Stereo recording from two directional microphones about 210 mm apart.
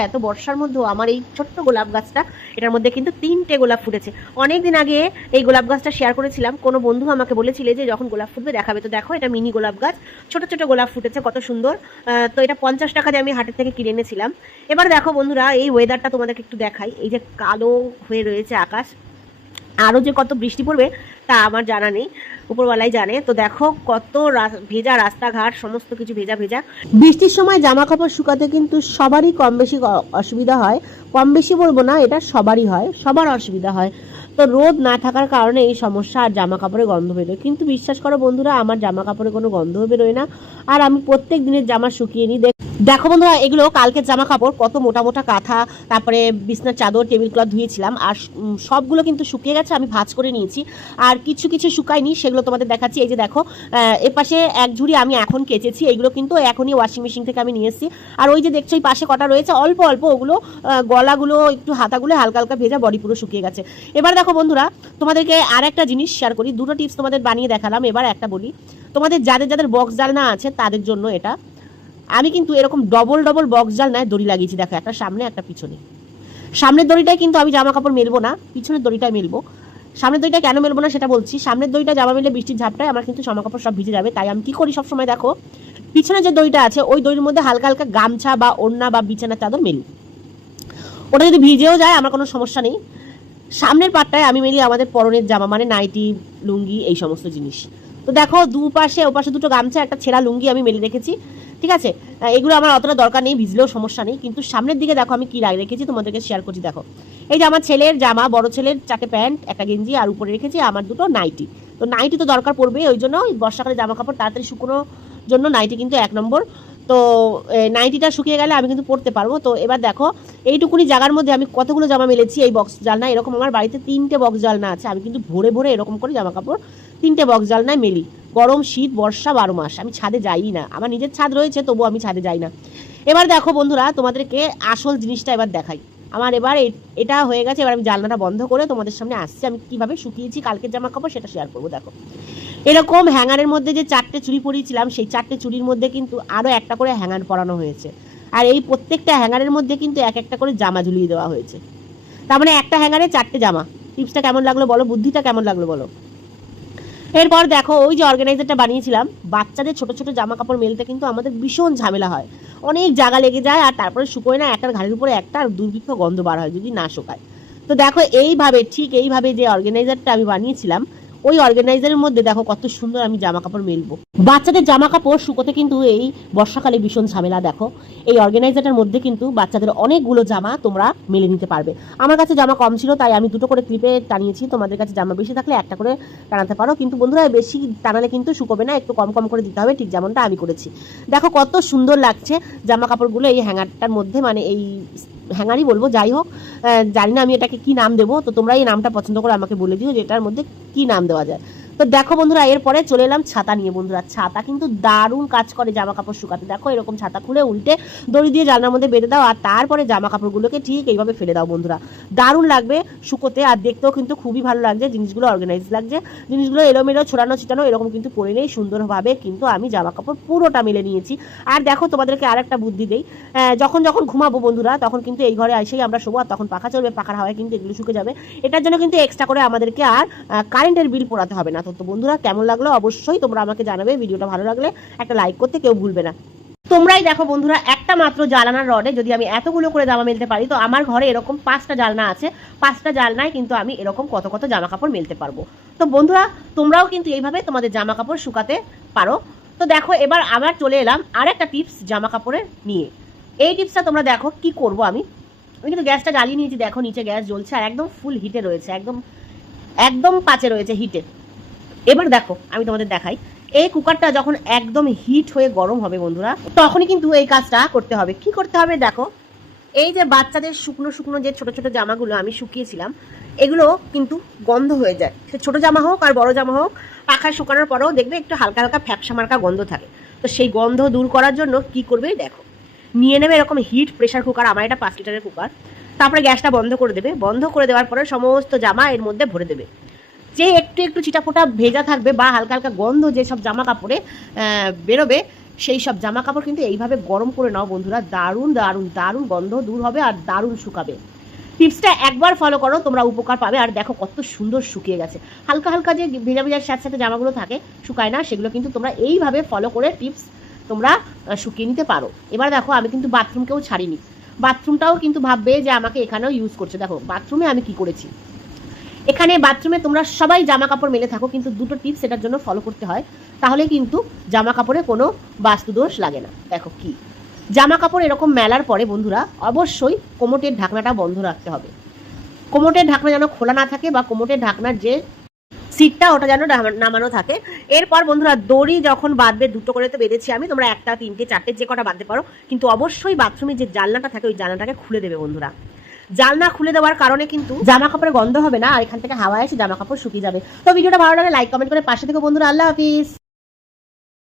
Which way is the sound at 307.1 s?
Centre (ahead or behind).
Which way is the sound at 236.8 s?
Centre (ahead or behind).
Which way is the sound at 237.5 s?
5° left (ahead or behind).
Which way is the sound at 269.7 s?
20° left (ahead or behind).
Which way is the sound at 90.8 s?
10° left (ahead or behind).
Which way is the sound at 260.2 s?
5° left (ahead or behind).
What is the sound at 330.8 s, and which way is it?
A woman's voice, centre (ahead or behind).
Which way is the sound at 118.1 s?
5° left (ahead or behind).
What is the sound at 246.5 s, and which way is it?
A woman's voice, 5° right (ahead or behind).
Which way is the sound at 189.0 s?
15° left (ahead or behind).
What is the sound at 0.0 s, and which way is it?
Speech, centre (ahead or behind).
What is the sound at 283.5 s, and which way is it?
Speech, 5° left (ahead or behind).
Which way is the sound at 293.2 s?
10° left (ahead or behind).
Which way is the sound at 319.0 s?
Centre (ahead or behind).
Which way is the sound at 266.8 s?
15° left (ahead or behind).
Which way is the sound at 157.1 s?
10° left (ahead or behind).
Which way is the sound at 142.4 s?
10° left (ahead or behind).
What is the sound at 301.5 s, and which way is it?
Speech, 5° left (ahead or behind).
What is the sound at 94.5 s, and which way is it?
A woman's voice, 10° left (ahead or behind).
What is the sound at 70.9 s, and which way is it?
Speech, 10° left (ahead or behind).